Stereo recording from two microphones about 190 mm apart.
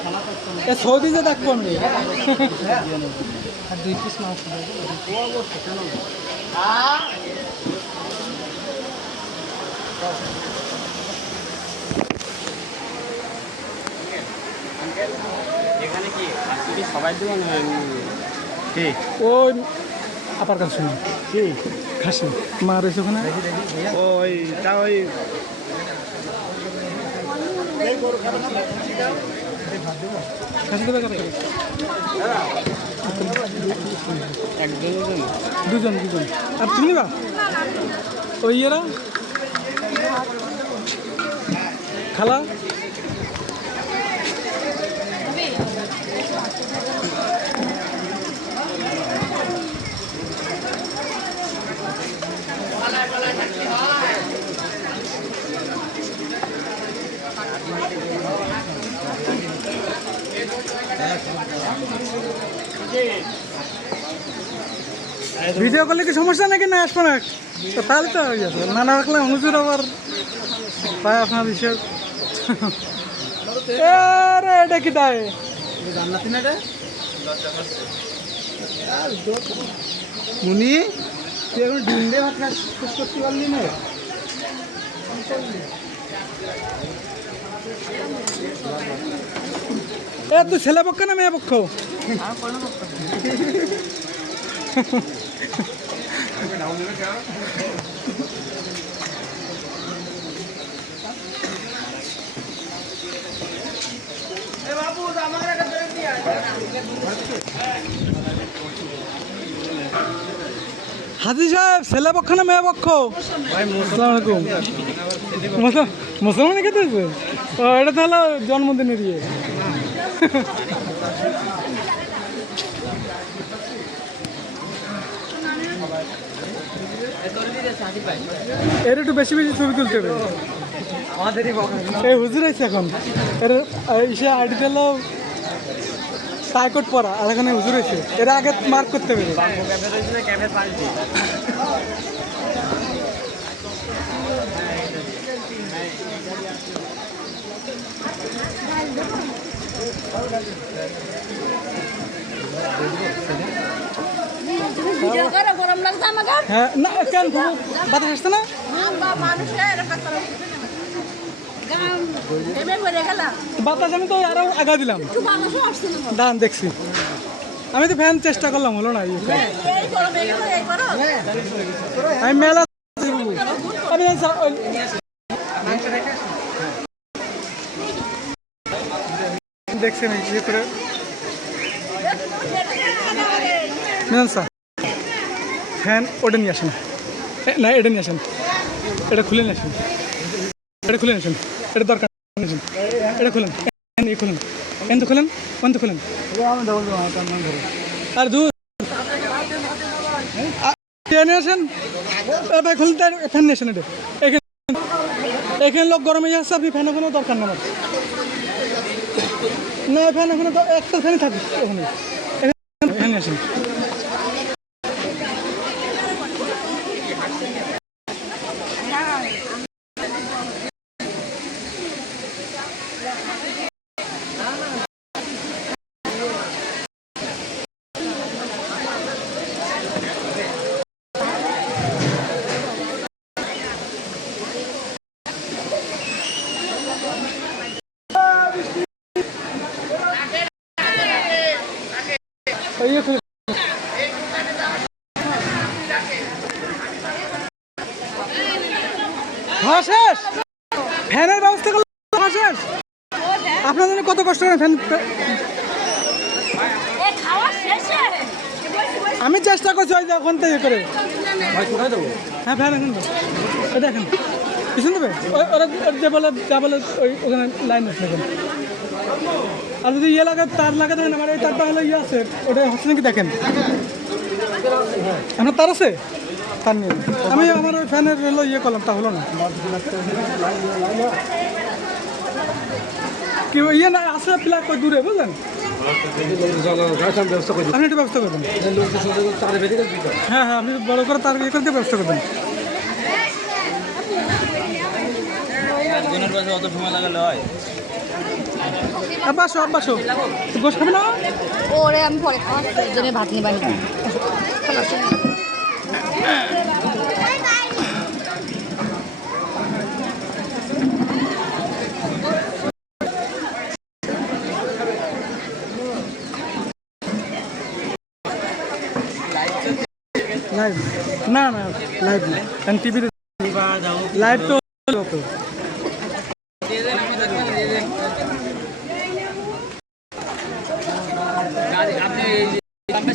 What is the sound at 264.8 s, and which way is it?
Speech, 25° left (ahead or behind).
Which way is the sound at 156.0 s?
20° left (ahead or behind).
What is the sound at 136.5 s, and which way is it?
Speech, 20° left (ahead or behind).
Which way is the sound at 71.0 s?
15° left (ahead or behind).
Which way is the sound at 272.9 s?
25° left (ahead or behind).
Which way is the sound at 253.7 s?
15° left (ahead or behind).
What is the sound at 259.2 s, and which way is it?
Speech, 20° left (ahead or behind).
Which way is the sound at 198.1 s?
25° right (ahead or behind).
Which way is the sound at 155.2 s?
45° left (ahead or behind).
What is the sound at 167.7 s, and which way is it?
Speech, 25° left (ahead or behind).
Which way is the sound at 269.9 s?
40° left (ahead or behind).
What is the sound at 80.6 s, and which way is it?
Speech, 60° right (ahead or behind).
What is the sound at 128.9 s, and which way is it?
Speech, 15° left (ahead or behind).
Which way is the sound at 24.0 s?
65° right (ahead or behind).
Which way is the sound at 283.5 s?
20° left (ahead or behind).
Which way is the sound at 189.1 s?
35° left (ahead or behind).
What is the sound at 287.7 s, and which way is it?
Speech, 50° left (ahead or behind).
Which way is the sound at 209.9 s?
45° right (ahead or behind).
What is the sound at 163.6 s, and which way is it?
Speech, 40° left (ahead or behind).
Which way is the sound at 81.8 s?
25° left (ahead or behind).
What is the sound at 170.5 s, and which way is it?
Speech, 10° right (ahead or behind).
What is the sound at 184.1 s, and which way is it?
Speech, 20° left (ahead or behind).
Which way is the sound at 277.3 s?
35° left (ahead or behind).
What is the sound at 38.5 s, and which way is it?
Speech, 25° left (ahead or behind).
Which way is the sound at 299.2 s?
10° left (ahead or behind).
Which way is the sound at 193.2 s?
45° left (ahead or behind).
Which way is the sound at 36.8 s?
40° left (ahead or behind).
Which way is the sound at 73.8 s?
15° left (ahead or behind).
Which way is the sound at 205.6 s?
35° right (ahead or behind).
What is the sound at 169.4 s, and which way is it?
Speech, 35° right (ahead or behind).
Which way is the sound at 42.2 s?
25° left (ahead or behind).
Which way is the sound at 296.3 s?
30° left (ahead or behind).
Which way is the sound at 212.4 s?
50° right (ahead or behind).